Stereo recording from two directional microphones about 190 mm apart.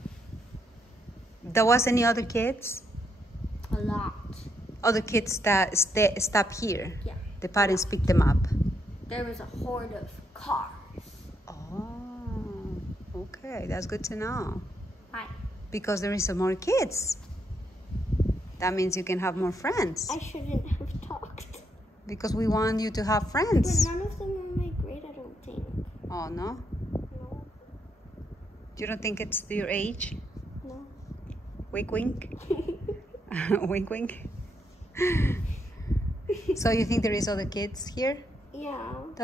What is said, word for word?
There was any other kids? A lot. Other kids that stay, stop here? Yeah. The parents pick them up? There was a horde of cars. Oh, okay. That's good to know. Why? Because there is some more kids. That means you can have more friends. I shouldn't have talked. Because we want you to have friends. But none of them are my grade, I don't think. Oh, no? No. You don't think it's your age? No. Wink, wink. Wink, wink. So you think there is other kids here? Yeah.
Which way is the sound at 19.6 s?
15° left (ahead or behind).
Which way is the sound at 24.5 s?
35° left (ahead or behind).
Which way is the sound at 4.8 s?
15° left (ahead or behind).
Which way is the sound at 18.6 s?
15° left (ahead or behind).